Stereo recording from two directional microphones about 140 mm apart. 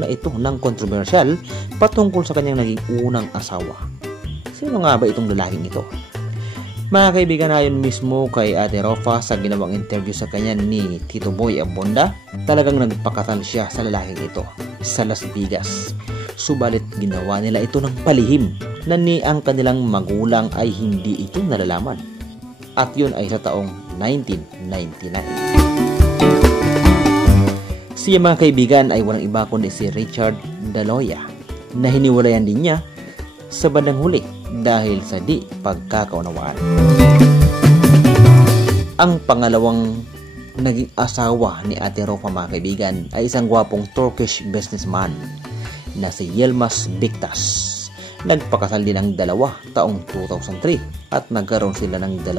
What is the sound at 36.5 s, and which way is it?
Music, centre (ahead or behind).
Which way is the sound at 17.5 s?
40° right (ahead or behind).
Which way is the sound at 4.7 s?
35° right (ahead or behind).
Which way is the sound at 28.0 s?
35° right (ahead or behind).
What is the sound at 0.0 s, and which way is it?
Speech, 35° right (ahead or behind).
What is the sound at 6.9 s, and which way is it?
Speech, 40° right (ahead or behind).